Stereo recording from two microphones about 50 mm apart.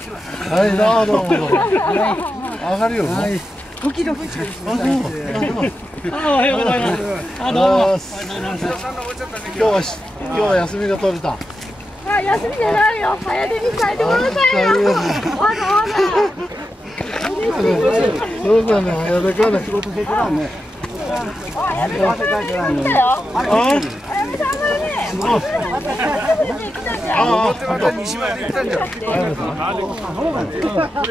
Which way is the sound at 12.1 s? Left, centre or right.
Left.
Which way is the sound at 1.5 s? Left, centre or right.
Left.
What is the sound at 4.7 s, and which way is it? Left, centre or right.
Speech, centre.